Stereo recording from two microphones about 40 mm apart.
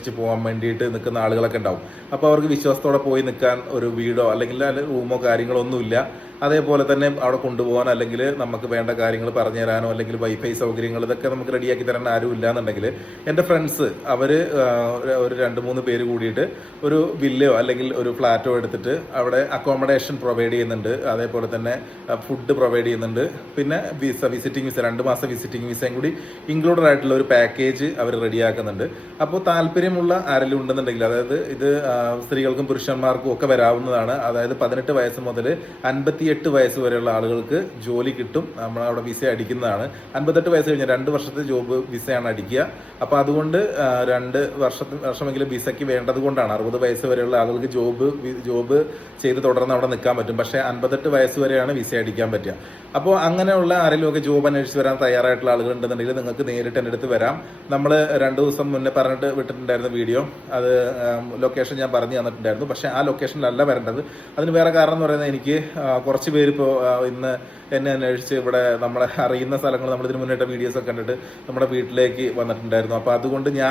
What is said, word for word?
പോകാൻ വേണ്ടിയിട്ട് നിൽക്കുന്ന ആളുകളൊക്കെ ഉണ്ടാവും. അപ്പോൾ അവർക്ക് വിശ്വാസത്തോടെ പോയി നിൽക്കാൻ ഒരു വീടോ അല്ലെങ്കിൽ റൂമോ കാര്യങ്ങളോ ഒന്നുമില്ല. അതേപോലെ തന്നെ അവിടെ കൊണ്ടുപോകാൻ അല്ലെങ്കിൽ നമുക്ക് വേണ്ട കാര്യങ്ങൾ പറഞ്ഞു തരാനോ അല്ലെങ്കിൽ വൈഫൈ സൗകര്യങ്ങൾ ഇതൊക്കെ നമുക്ക് റെഡിയാക്കി തരാൻ ആരും ഇല്ല എന്നുണ്ടെങ്കിൽ എൻ്റെ ഫ്രണ്ട്സ് അവർ ഒരു രണ്ട് മൂന്ന് പേര് കൂടിയിട്ട് ഒരു വില്ലയോ അല്ലെങ്കിൽ ഒരു ഫ്ലാറ്റോ എടുത്തിട്ട് അവിടെ അക്കോമഡേഷൻ പ്രൊവൈഡ് ചെയ്യുന്നുണ്ട്. അതേപോലെ തന്നെ ഫുഡ് പ്രൊവൈഡ് ചെയ്യുന്നുണ്ട്. പിന്നെ വിസ വിസിറ്റിംഗ് വിസ രണ്ട് മാസം വിസിറ്റിംഗ് വിസയും കൂടി ഇൻക്ലൂഡഡ് ആയിട്ടുള്ള ഒരു പാക്കേജ് അവർ റെഡിയാക്കുന്നുണ്ട്. അപ്പോൾ താല്പര്യമുള്ള ആരെങ്കിലും ഉണ്ടെന്നുണ്ടെങ്കിൽ, അതായത് ഇത് സ്ത്രീകൾക്കും പുരുഷന്മാർക്കും ഒക്കെ വരാവുന്നതാണ്. അതായത് പതിനെട്ട് വയസ്സ് മുതൽ അൻപത്തി എട്ട് വയസ്സ് വരെയുള്ള ആളുകൾക്ക് ജോലി കിട്ടും. നമ്മൾ അവിടെ വിസ അടിക്കുന്നതാണ്. അൻപത്തെട്ട് വയസ്സ് കഴിഞ്ഞാൽ രണ്ട് വർഷത്തെ ജോബ് വിസയാണ് അടിക്കുക. അപ്പൊ അതുകൊണ്ട് രണ്ട് വർഷത്തിന് വർഷമെങ്കിലും വിസയ്ക്ക് വേണ്ടത് കൊണ്ടാണ് അറുപത് വയസ്സ് വരെയുള്ള ആളുകൾക്ക് ജോബ് ജോബ് ചെയ്ത് തുടർന്ന് അവിടെ നിൽക്കാൻ പറ്റും. പക്ഷെ അൻപത്തെട്ട് വയസ്സ് വരെയാണ് വിസ അടിക്കാൻ പറ്റുക. അപ്പോൾ അങ്ങനെയുള്ള ആരെങ്കിലും ഒക്കെ ജോബ് അന്വേഷിച്ച് വരാൻ തയ്യാറായിട്ടുള്ള ആളുകൾ ഉണ്ടെന്നുണ്ടെങ്കിൽ നിങ്ങൾക്ക് നേരിട്ട് എൻ്റെ അടുത്ത് വരാം. നമ്മൾ രണ്ടു ദിവസം മുന്നേ പറഞ്ഞിട്ട് വിട്ടിട്ടുണ്ടായിരുന്ന വീഡിയോ, അത് ലൊക്കേഷൻ ഞാൻ പറഞ്ഞു തന്നിട്ടുണ്ടായിരുന്നു. പക്ഷെ ആ ലൊക്കേഷനിലല്ല വരേണ്ടത്. അതിന് വേറെ കാരണം എന്ന് പറയുന്നത്, എനിക്ക് കുറച്ച് പേര് ഇപ്പോൾ ഇന്ന് എന്നെ അന്വേഷിച്ച് ഇവിടെ നമ്മളെ അറിയുന്ന സ്ഥലങ്ങൾ നമ്മൾ ഇതിന് മുന്നേറ്റ വീഡിയോസ് ഒക്കെ കണ്ടിട്ട് നമ്മുടെ വീട്ടിലേക്ക് വന്നിട്ടുണ്ടായിരുന്നു. അപ്പോൾ അതുകൊണ്ട് ഞാൻ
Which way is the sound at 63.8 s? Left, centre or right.
Right.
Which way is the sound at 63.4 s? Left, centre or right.
Centre.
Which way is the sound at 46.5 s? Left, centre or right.
Right.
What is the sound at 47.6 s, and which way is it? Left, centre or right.
Speech, right.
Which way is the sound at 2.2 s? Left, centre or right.
Right.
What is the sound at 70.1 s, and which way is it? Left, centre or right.
A man's voice, centre.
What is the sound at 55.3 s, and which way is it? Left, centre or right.
A man's voice, centre.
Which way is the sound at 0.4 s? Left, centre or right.
Centre.